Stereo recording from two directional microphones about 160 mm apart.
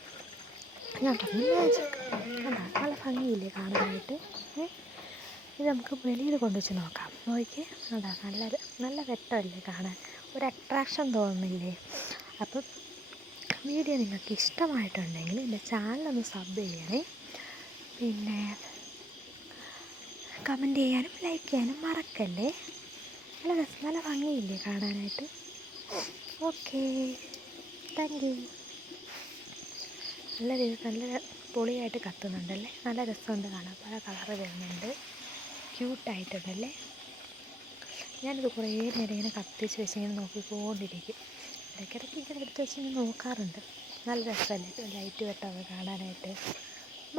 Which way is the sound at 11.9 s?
15° right (ahead or behind).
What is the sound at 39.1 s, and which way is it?
Speech, 5° right (ahead or behind).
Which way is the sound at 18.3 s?
10° right (ahead or behind).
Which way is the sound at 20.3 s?
5° right (ahead or behind).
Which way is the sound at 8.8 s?
Centre (ahead or behind).